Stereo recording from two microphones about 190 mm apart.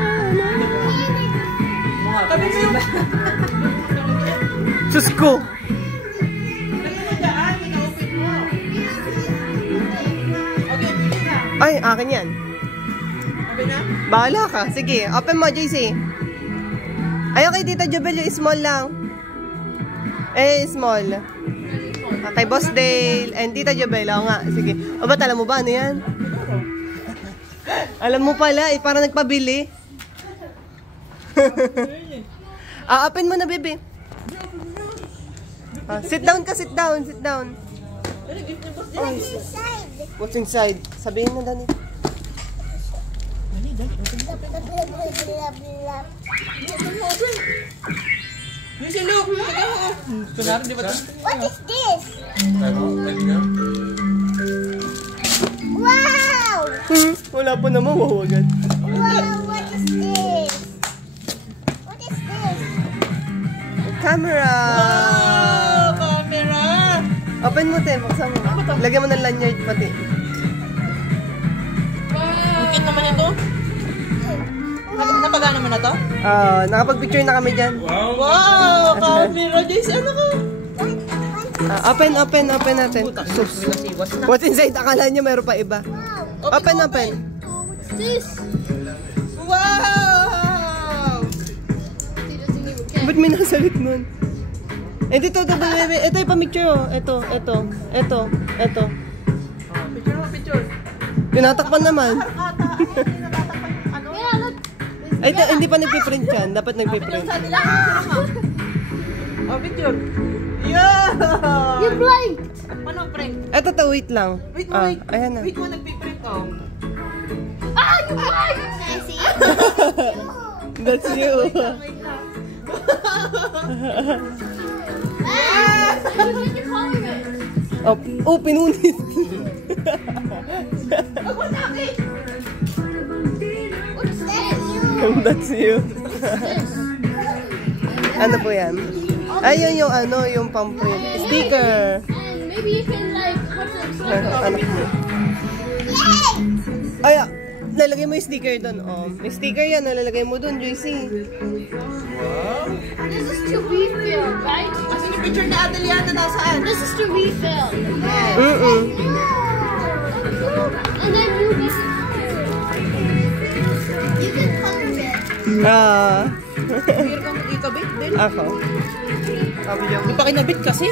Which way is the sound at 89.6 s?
25° right (ahead or behind).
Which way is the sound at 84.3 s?
65° right (ahead or behind).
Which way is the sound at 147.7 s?
90° right.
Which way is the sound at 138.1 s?
15° right (ahead or behind).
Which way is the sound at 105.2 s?
35° right (ahead or behind).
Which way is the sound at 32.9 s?
5° right (ahead or behind).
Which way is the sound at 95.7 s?
30° right (ahead or behind).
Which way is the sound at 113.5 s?
35° right (ahead or behind).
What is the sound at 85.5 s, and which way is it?
Speech, 70° right (ahead or behind).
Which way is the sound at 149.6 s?
45° right (ahead or behind).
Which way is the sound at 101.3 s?
30° right (ahead or behind).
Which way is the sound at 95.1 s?
40° right (ahead or behind).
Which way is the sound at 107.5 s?
5° right (ahead or behind).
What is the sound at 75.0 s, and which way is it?
Speech, 25° right (ahead or behind).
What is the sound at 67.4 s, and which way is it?
Speech, 15° right (ahead or behind).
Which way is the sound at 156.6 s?
35° right (ahead or behind).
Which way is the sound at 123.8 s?
35° right (ahead or behind).